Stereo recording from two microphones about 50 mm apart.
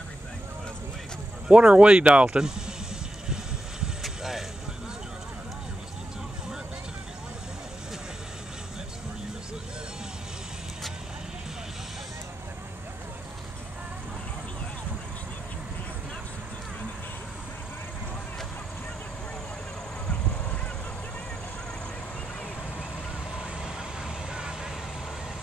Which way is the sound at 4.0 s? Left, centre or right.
Centre.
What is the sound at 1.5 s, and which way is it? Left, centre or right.
Speech, right.